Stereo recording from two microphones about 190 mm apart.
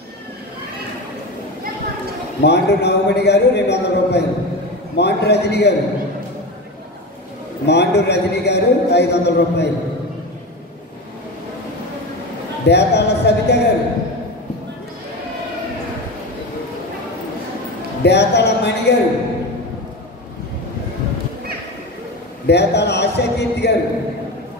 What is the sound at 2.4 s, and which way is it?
A man's voice, 60° left (ahead or behind).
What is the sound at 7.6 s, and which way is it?
A man's voice, 60° left (ahead or behind).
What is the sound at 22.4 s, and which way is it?
A man's voice, 60° left (ahead or behind).